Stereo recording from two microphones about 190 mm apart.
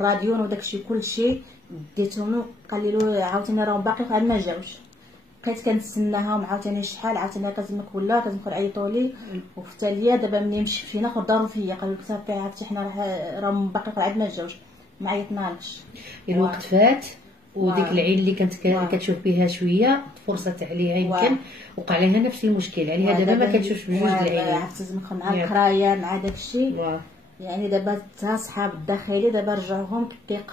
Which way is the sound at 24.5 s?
15° right (ahead or behind).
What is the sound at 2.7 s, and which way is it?
A woman's voice, 15° right (ahead or behind).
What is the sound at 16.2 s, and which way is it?
Speech, 55° right (ahead or behind).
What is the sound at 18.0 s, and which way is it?
Speech, 55° right (ahead or behind).